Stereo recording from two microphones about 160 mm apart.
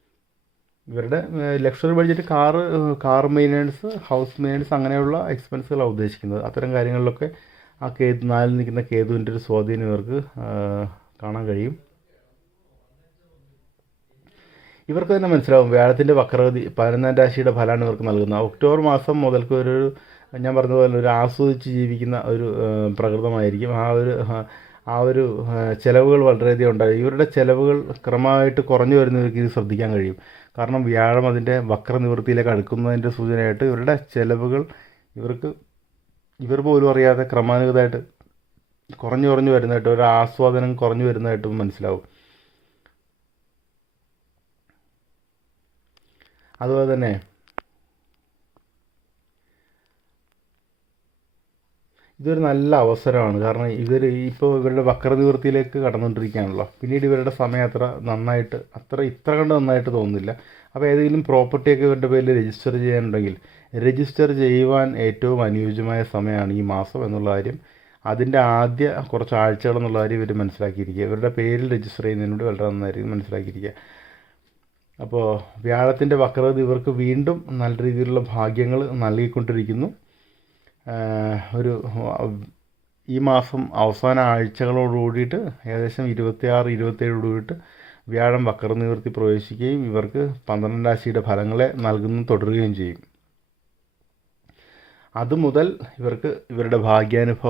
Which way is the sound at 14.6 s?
15° right (ahead or behind).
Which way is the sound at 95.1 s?
10° right (ahead or behind).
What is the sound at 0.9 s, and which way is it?
Speech, 10° right (ahead or behind).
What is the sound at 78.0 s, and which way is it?
Speech, 15° right (ahead or behind).